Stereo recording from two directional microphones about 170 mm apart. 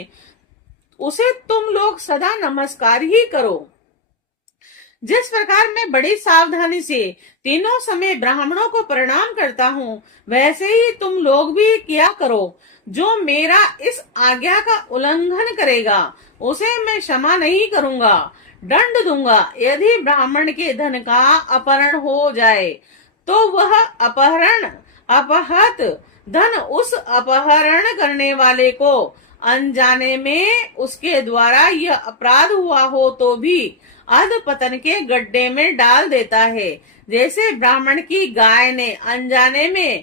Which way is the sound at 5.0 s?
45° left (ahead or behind).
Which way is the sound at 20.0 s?
45° left (ahead or behind).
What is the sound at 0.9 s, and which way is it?
A woman's voice, 45° left (ahead or behind).